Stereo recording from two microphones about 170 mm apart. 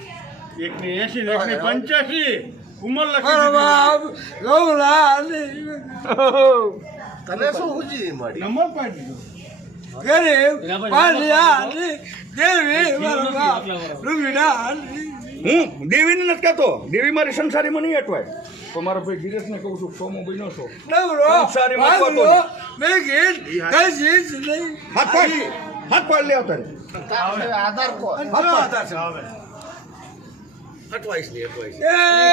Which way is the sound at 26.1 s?
50° right (ahead or behind).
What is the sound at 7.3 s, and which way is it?
A man's voice, 15° right (ahead or behind).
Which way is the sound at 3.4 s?
5° left (ahead or behind).